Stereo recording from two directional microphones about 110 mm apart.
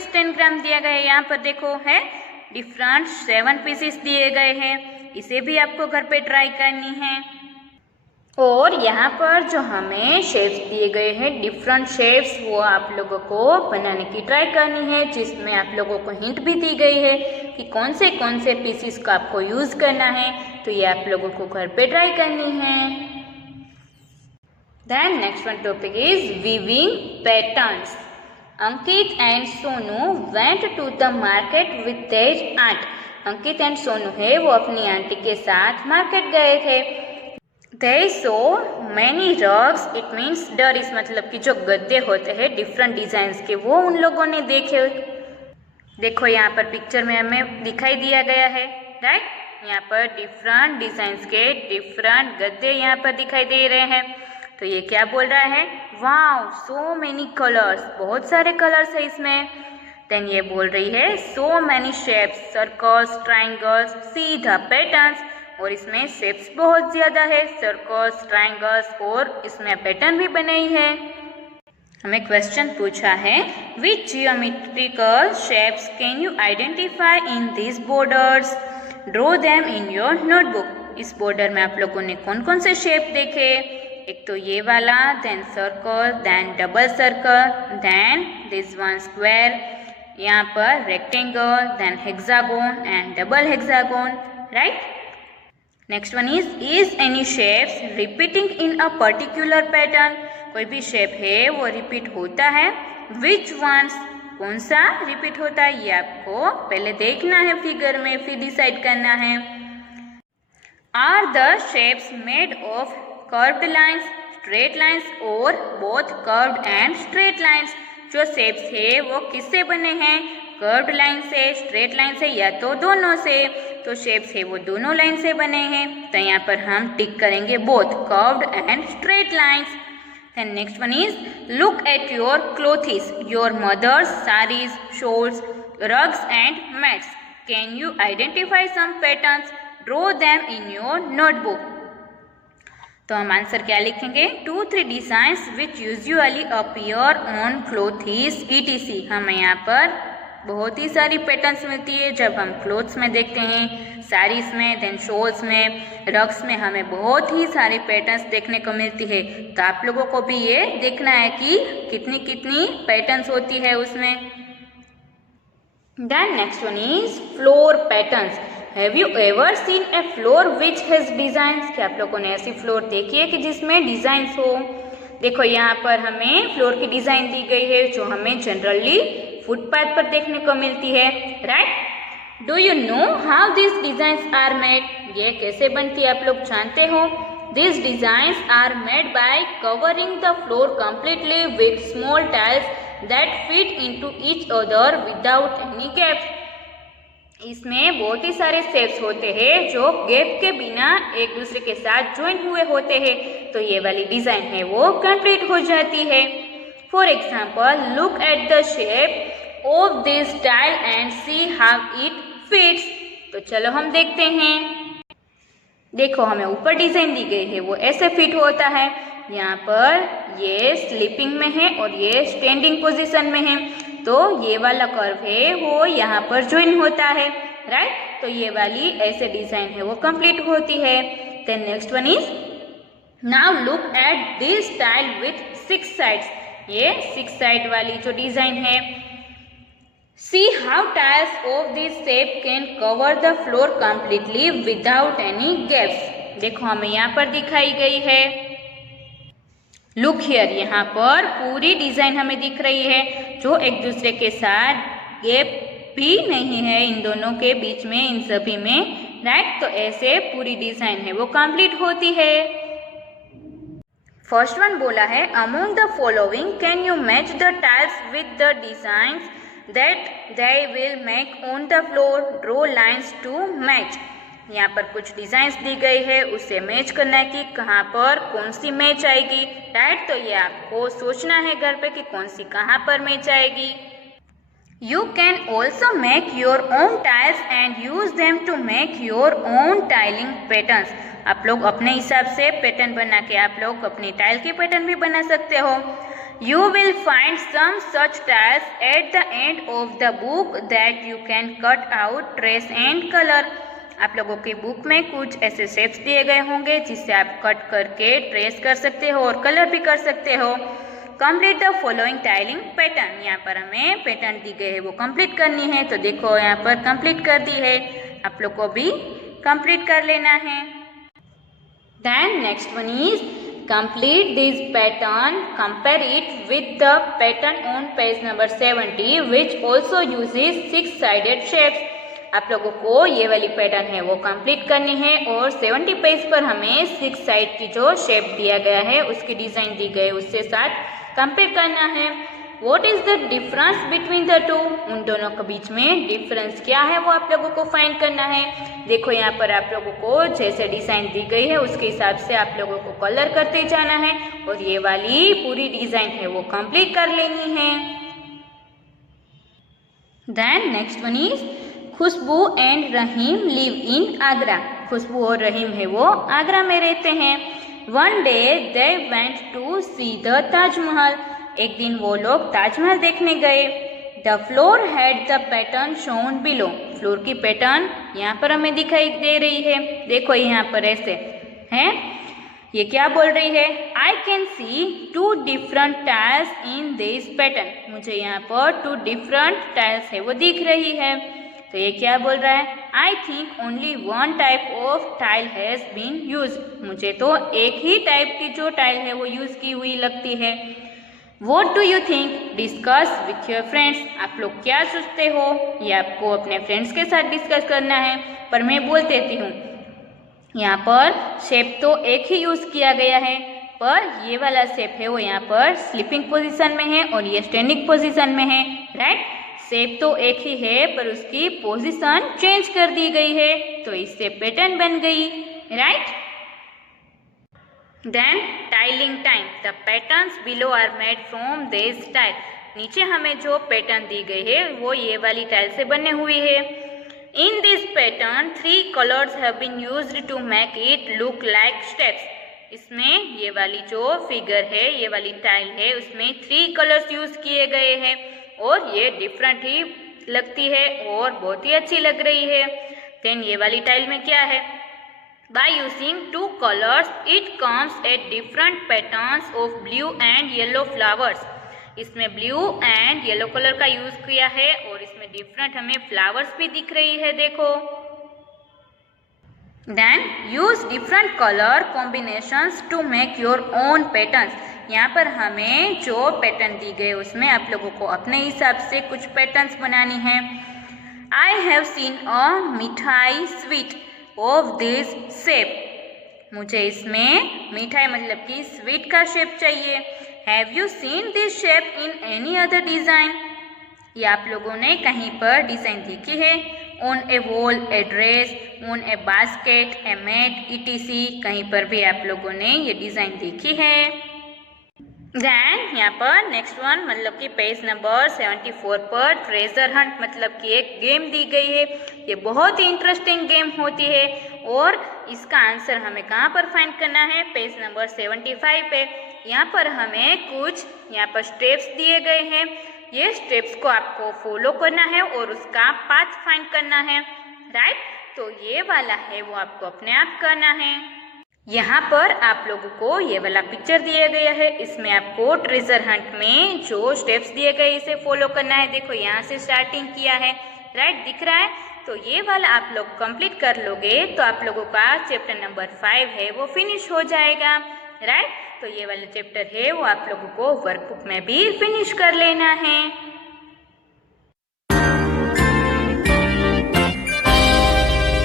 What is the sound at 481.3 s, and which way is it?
A woman's voice, 15° right (ahead or behind).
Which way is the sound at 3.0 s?
15° right (ahead or behind).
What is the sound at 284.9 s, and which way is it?
A woman's voice, 10° right (ahead or behind).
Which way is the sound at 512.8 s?
30° right (ahead or behind).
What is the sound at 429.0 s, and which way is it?
A woman's voice, 25° right (ahead or behind).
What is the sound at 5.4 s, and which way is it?
A woman's voice, 15° right (ahead or behind).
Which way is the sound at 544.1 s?
20° right (ahead or behind).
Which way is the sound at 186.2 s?
35° right (ahead or behind).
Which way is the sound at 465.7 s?
25° right (ahead or behind).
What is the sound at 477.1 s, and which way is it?
A woman's voice, 15° right (ahead or behind).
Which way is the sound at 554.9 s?
Centre (ahead or behind).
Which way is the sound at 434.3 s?
35° right (ahead or behind).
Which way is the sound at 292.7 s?
20° right (ahead or behind).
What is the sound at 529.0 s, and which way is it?
A woman's voice, 25° right (ahead or behind).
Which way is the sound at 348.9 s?
20° right (ahead or behind).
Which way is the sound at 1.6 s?
15° right (ahead or behind).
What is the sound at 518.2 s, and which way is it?
A woman's voice, 30° right (ahead or behind).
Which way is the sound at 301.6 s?
25° right (ahead or behind).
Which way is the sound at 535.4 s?
20° right (ahead or behind).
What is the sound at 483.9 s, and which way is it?
Music, 10° right (ahead or behind).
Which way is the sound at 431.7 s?
30° right (ahead or behind).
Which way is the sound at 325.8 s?
30° right (ahead or behind).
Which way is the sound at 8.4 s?
15° right (ahead or behind).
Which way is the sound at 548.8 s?
20° right (ahead or behind).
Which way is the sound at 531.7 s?
20° right (ahead or behind).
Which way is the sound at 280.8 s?
20° right (ahead or behind).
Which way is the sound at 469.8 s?
10° right (ahead or behind).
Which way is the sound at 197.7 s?
15° right (ahead or behind).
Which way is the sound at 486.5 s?
10° right (ahead or behind).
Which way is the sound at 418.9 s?
15° right (ahead or behind).